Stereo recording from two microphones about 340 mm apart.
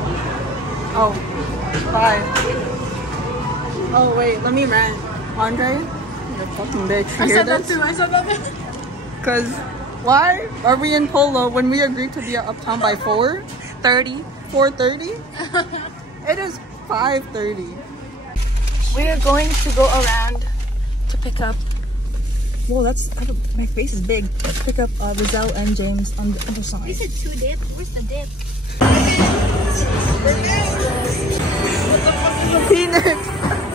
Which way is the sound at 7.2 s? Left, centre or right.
Centre.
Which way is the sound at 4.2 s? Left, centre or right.
Right.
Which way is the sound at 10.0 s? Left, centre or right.
Centre.